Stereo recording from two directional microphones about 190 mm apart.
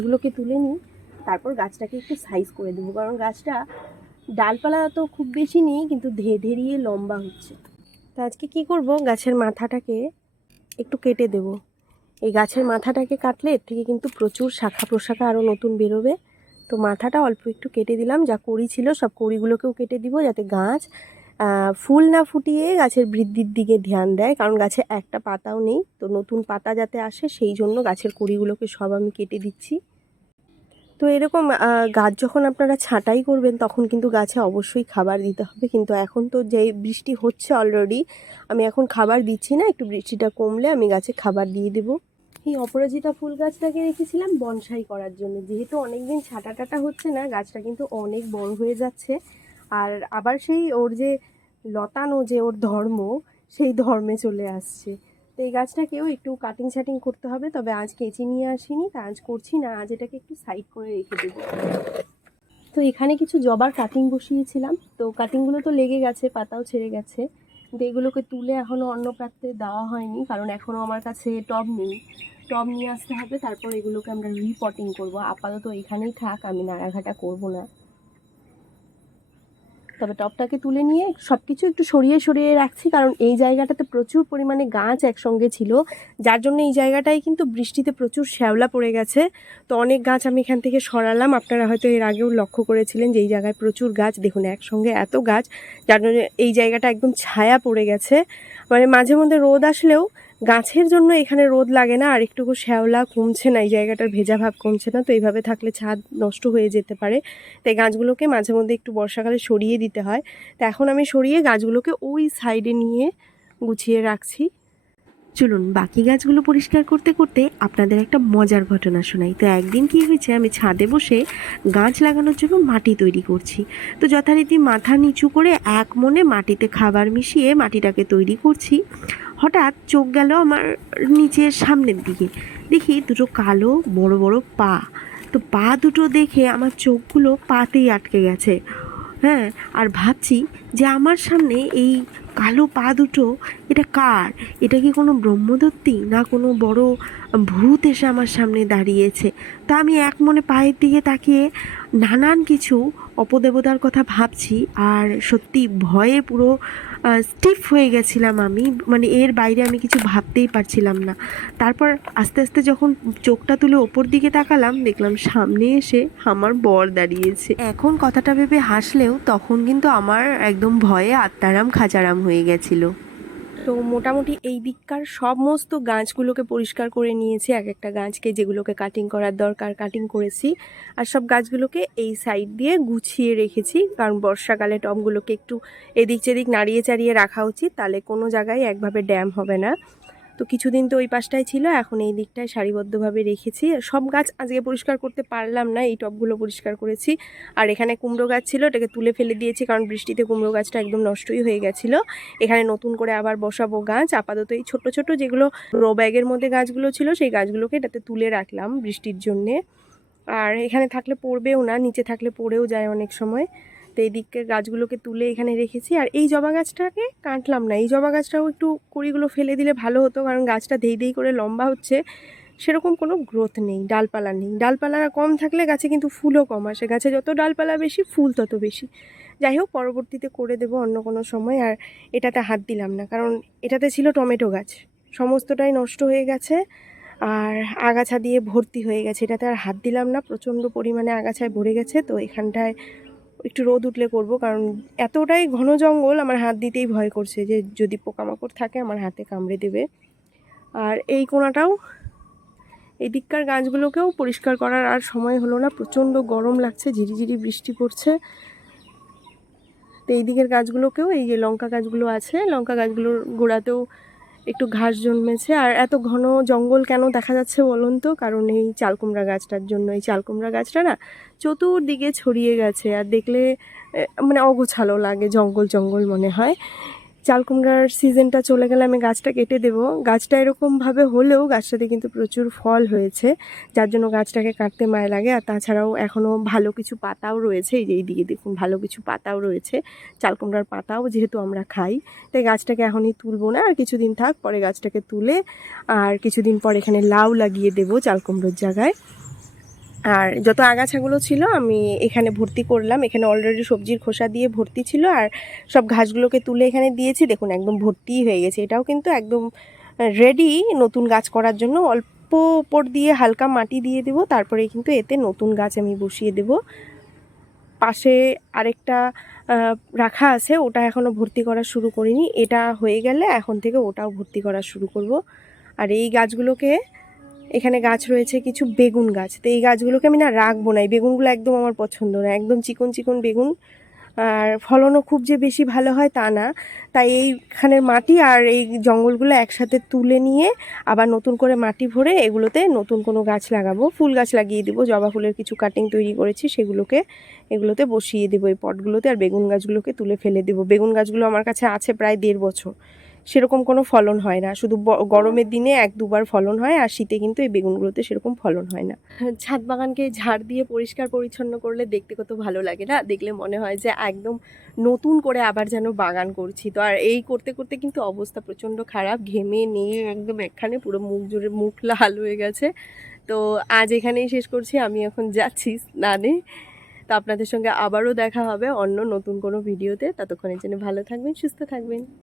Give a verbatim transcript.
এগুলোকে তুলে নিই, তারপর গাছটাকে একটু সাইজ করে দেবো, কারণ গাছটা ডালপালা তো খুব বেশি নেই, কিন্তু ধে ধেরিয়ে লম্বা হচ্ছে। তো আজকে কি করব, গাছের মাথাটাকে একটু কেটে দেব। এই গাছের মাথাটাকে কাটলে এর থেকে কিন্তু প্রচুর শাখা প্রশাখা আরও নতুন বেরোবে। তো মাথাটা অল্প একটু কেটে দিলাম, যা কড়ি ছিল সব কড়িগুলোকেও কেটে দিব, যাতে গাছ ফুল না ফুটিয়ে গাছের বৃদ্ধির দিকে ধ্যান দেয়, কারণ গাছে একটা পাতাও নেই। তো নতুন পাতা যাতে আসে সেই জন্য গাছের কড়িগুলোকে সব আমি কেটে দিচ্ছি। তো এরকম গাছ যখন আপনারা ছাঁটাই করবেন তখন কিন্তু গাছে অবশ্যই খাবার দিতে হবে, কিন্তু এখন তো যেই বৃষ্টি হচ্ছে অলরেডি, আমি এখন খাবার দিচ্ছি না, একটু বৃষ্টিটা কমলে আমি গাছে খাবার দিয়ে দেবো। এই অপরাজিতা ফুল গাছটাকে রেখেছিলাম বনসাই করার জন্য, যেহেতু অনেক দিন ছাটা টাটা হচ্ছে না, গাছটা কিন্তু অনেক বড় হয়ে যাচ্ছে। আর আবার সেই ওর যে লতানো যে ওর ধর্ম, সেই ধর্মে চলে আসছে। তো এই গাছটাকেও একটু কাটিং ছাটিং করতে হবে, তবে আজ কেচি নিয়ে আসিনি, তা আজ করছি না, আজ এটাকে একটু সাইড করে রেখে দেবো। তো এখানে কিছু জবার কাটিং বসিয়েছিলাম, তো কাটিংগুলো তো লেগে গেছে, পাতাও ছেড়ে গেছে, কিন্তু এগুলোকে তুলে এখনও অন্য পাত্রে দেওয়া হয়নি, কারণ এখনও আমার কাছে টব নেই। টব নিয়ে আসতে হবে, তারপর এগুলোকে আমরা রিপটিং করব। আপাতত এখানেই থাক, আমি নাড়াঘাটা করব না। তবে টবটাকে তুলে নিয়ে সব কিছু একটু সরিয়ে সরিয়ে রাখছি, কারণ এই জায়গাটাতে প্রচুর পরিমাণে গাছ একসঙ্গে ছিল, যার জন্য এই জায়গাটায় কিন্তু বৃষ্টিতে প্রচুর শ্যাওলা পড়ে গেছে। তো অনেক গাছ আমি এখান থেকে সরালাম। আপনারা হয়তো এর আগেও লক্ষ্য করেছিলেন যে এই জায়গায় প্রচুর গাছ, দেখুন একসঙ্গে এত গাছ, যার জন্য এই জায়গাটা একদম ছায়া পড়ে গেছে। মানে মাঝে মধ্যে রোদ আসলেও গাছের জন্য এখানে রোদ লাগে না, আর একটুকু শ্যাওলা কমছে না, এই জায়গাটার ভেজা ভাব কমছে না। তো এইভাবে থাকলে ছাদ নষ্ট হয়ে যেতে পারে, তাই গাছগুলোকে মাঝে মধ্যে একটু বর্ষাকালে সরিয়ে দিতে হয়। তো এখন আমি সরিয়ে গাছগুলোকে ওই সাইডে নিয়ে গুছিয়ে রাখছি। চলুন বাকি গাছগুলো পরিষ্কার করতে করতে আপনাদের একটা মজার ঘটনা শোনাই। তো একদিন কি হয়েছে, আমি ছাদে বসে গাছ লাগানোর জন্য মাটি তৈরি করছি। তো যথারীতি মাথা নিচু করে এক মনে মাটিতে খাবার মিশিয়ে মাটিটাকে তৈরি করছি। হঠাৎ চোখ গেল আমার নিচের সামনের দিকে, দেখি দুটো কালো বড় বড় পা। তো পা দুটো দেখে আমার চোখগুলো পাতেই আটকে গেছে। হ্যাঁ, আর ভাবছি যে আমার সামনে এই কালো পা দুটো, এটা কার? এটা কি কোনো ব্রহ্মদত্তী, না কোনো বড় ভূত এসে আমার সামনে দাঁড়িয়েছে? তা আমি এক মনে পায়ের দিকে তাকিয়ে নানান কিছু অপদেবতার কথা ভাবছি, আর সত্যি ভয়ে পুরো স্টিফ হয়ে গেছিলাম আমি, মানে এর বাইরে আমি কিছু ভাবতেই পারছিলাম না। তারপর আস্তে আস্তে যখন চোখটা তুলে ওপর দিকে তাকালাম, দেখলাম সামনে এসে আমার বর দাঁড়িয়েছে। এখন কথাটা ভেবে হাসলেও তখন কিন্তু আমার একদম ভয়ে আত্মারাম খাচারাম হয়ে গেছিলো। তো মোটামুটি এই দিককার সমস্ত গাছগুলোকে পরিষ্কার করে নিয়েছি, এক একটা গাছকে যেগুলোকে কাটিং করার দরকার কাটিং করেছি, আর সব গাছগুলোকে এই সাইড দিয়ে গুছিয়ে রেখেছি, কারণ বর্ষাকালে টবগুলোকে একটু এদিক সেদিক নাড়িয়ে চাড়িয়ে রাখা উচিত, তাহলে কোনো জায়গায় একভাবে ড্যাম হবে না। তো কিছুদিন তো ওই পাশটায় ছিল, এখন এই দিকটায় সারিবদ্ধভাবে রেখেছি। সব গাছ আজকে পরিষ্কার করতে পারলাম না, এই টবগুলো পরিষ্কার করেছি। আর এখানে কুমড়ো গাছ ছিল, এটাকে তুলে ফেলে দিয়েছি, কারণ বৃষ্টিতে কুমড়ো গাছটা একদম নষ্টই হয়ে গেছিলো। এখানে নতুন করে আবার বসাবো গাছ। আপাতত এই ছোট ছোট যেগুলো রো ব্যাগের মধ্যে গাছগুলো ছিল, সেই গাছগুলোকে এটাতে তুলে রাখলাম বৃষ্টির জন্যে। আর এখানে থাকলে পড়বেও না, নিচে থাকলে পড়েও যায় অনেক সময়। তো এই দিকের গাছগুলোকে তুলে এখানে রেখেছি। আর এই জবা গাছটাকে কাটলাম না, এই জবা গাছটাও একটু কুড়িগুলো ফেলে দিলে ভালো হতো, কারণ গাছটা ধেই ধেই করে লম্বা হচ্ছে, সেরকম কোনো গ্রোথ নেই, ডালপালা নেই। ডালপালা কম থাকলে গাছে কিন্তু ফুলও কম আসে, গাছে যত ডালপালা বেশি ফুল তত বেশি। যাই হোক, পরবর্তীতে করে দেবো অন্য কোনো সময়। আর এটাতে হাত দিলাম না, কারণ এটাতে ছিল টমেটো গাছ, সমস্তটাই নষ্ট হয়ে গেছে আর আগাছা দিয়ে ভর্তি হয়ে গেছে। এটাতে আর হাত দিলাম না, প্রচণ্ড পরিমাণে আগাছায় ভরে গেছে। তো এখানটায় একটু রোদ উঠলে করব, কারণ এতটাই ঘন জঙ্গল আমার হাত দিতেই ভয় করছে যে যদি পোকামাকড় থাকে আমার হাতে কামড়ে দেবে। আর এই কোণাটাও, এই দিককার গাছগুলোকেও পরিষ্কার করার আর সময় হলো না, প্রচণ্ড গরম লাগছে, ঝিরিঝিরি বৃষ্টি পড়ছে। তো এই দিকের গাছগুলোকেও, এই যে লঙ্কা গাছগুলো আছে, লঙ্কা গাছগুলোর গোড়াতেও একটু ঘাস জন্মেছে। আর এত ঘন জঙ্গল কেন দেখা যাচ্ছে বলুন তো, কারণ এই চালকুমড়া গাছটার জন্য। এই চালকুমড়া গাছটা না চতুর্দিকে ছড়িয়ে গেছে, আর দেখলে মানে অগোছালো লাগে, জঙ্গল জঙ্গল মনে হয়। চালকুমড়ার সিজনটা চলে গেলে আমি গাছটা কেটে দেবো। গাছটা এরকমভাবে হলেও গাছটাতে কিন্তু প্রচুর ফল হয়েছে, যার জন্য গাছটাকে কাটতে মায়া লাগে। আর তাছাড়াও এখনও ভালো কিছু পাতাও রয়েছে, এই যে এইদিকে দেখুন ভালো কিছু পাতাও রয়েছে, চালকুমড়ার পাতাও যেহেতু আমরা খাই, তাই গাছটাকে এখনই তুলবো না, আর কিছুদিন থাক, পরে গাছটাকে তুলে আর কিছুদিন পর এখানে লাউ লাগিয়ে দেবো চালকুমড়োর জায়গায়। আর যত আগাছাগুলো ছিল আমি এখানে ভর্তি করলাম, এখানে অলরেডি সবজির খোসা দিয়ে ভর্তি ছিল, আর সব ঘাসগুলোকে তুলে এখানে দিয়েছি। দেখুন একদম ভর্তি হয়ে গেছে, এটাও কিন্তু একদম রেডি নতুন গাছ করার জন্য। অল্প উপর দিয়ে হালকা মাটি দিয়ে দেবো, তারপরে কিন্তু এতে নতুন গাছ আমি বসিয়ে দেব। পাশে আরেকটা রাখা আছে, ওটা এখনও ভর্তি করা শুরু করিনি, এটা হয়ে গেলে এখন থেকে ওটাও ভর্তি করা শুরু করব। আর এই গাছগুলোকে, এখানে গাছ রয়েছে কিছু বেগুন গাছ, তো এই গাছগুলোকে আমি না রাখবো না, এই বেগুনগুলো একদম আমার পছন্দ না, একদম চিকন চিকন বেগুন, আর ফলনও খুব যে বেশি ভালো হয় তা না। তাই এইখানের মাটি আর এই জঙ্গলগুলো একসাথে তুলে নিয়ে আবার নতুন করে মাটি ভরে এগুলোতে নতুন কোনো গাছ লাগাবো, ফুল গাছ লাগিয়ে দেবো। জবা ফুলের কিছু কাটিং তৈরি করেছি, সেগুলোকে এগুলোতে বসিয়ে দেবো এই পটগুলোতে, আর বেগুন গাছগুলোকে তুলে ফেলে দেবো। বেগুন গাছগুলো আমার কাছে আছে প্রায় দেড় বছর, সেরকম কোনো ফলন হয় না, শুধু গরমের দিনে এক দুবার ফলন হয়, আর শীতে কিন্তু এই বেগুনগুলোতে সেরকম ফলন হয় না। ছাদ বাগানকে ঝাড় দিয়ে পরিষ্কার পরিচ্ছন্ন করলে দেখতে কত ভালো লাগে না, দেখলে মনে হয় যে একদম নতুন করে আবার যেন বাগান করছি। তো আর এই করতে করতে কিন্তু অবস্থা প্রচণ্ড খারাপ, ঘেমে নিয়ে একদম একখানে পুরো মুখ জুড়ে মুখ লাল হয়ে গেছে। তো আজ এখানেই শেষ করছি, আমি এখন যাচ্ছি স্নানে। তো আপনাদের সঙ্গে আবারও দেখা হবে অন্য নতুন কোনো ভিডিওতে, ততক্ষণের জন্য ভালো থাকবেন, সুস্থ থাকবেন।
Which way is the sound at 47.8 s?
15° left (ahead or behind).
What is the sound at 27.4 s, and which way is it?
Speech, centre (ahead or behind).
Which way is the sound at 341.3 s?
Centre (ahead or behind).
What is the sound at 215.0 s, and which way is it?
Speech, centre (ahead or behind).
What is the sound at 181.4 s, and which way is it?
Speech, centre (ahead or behind).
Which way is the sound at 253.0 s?
5° left (ahead or behind).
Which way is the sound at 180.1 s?
15° right (ahead or behind).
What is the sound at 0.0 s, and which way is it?
Speech, 30° right (ahead or behind).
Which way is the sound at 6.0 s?
15° right (ahead or behind).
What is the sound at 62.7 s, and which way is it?
A woman's voice, 30° left (ahead or behind).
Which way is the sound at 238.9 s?
Centre (ahead or behind).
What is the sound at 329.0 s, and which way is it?
Speech, 15° left (ahead or behind).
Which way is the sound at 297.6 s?
Centre (ahead or behind).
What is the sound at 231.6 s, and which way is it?
Speech, 5° right (ahead or behind).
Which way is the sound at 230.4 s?
15° right (ahead or behind).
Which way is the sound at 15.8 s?
10° right (ahead or behind).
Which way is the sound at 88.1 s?
15° left (ahead or behind).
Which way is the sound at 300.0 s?
10° left (ahead or behind).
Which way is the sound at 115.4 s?
40° right (ahead or behind).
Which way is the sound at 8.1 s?
15° right (ahead or behind).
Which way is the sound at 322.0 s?
15° left (ahead or behind).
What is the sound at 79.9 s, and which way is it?
A woman's voice, 30° left (ahead or behind).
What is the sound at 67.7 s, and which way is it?
Speech, 20° left (ahead or behind).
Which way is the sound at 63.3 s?
20° left (ahead or behind).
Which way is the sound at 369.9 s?
Centre (ahead or behind).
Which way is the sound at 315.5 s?
15° left (ahead or behind).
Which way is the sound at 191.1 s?
Centre (ahead or behind).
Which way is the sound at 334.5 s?
10° left (ahead or behind).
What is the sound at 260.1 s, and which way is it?
Speech, 15° left (ahead or behind).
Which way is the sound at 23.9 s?
15° right (ahead or behind).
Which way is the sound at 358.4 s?
Centre (ahead or behind).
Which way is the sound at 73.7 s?
30° left (ahead or behind).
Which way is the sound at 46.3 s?
15° left (ahead or behind).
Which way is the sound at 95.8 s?
Centre (ahead or behind).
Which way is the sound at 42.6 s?
15° left (ahead or behind).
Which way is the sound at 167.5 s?
35° right (ahead or behind).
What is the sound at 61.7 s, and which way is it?
Speech, 15° left (ahead or behind).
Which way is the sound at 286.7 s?
10° left (ahead or behind).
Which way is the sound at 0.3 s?
15° right (ahead or behind).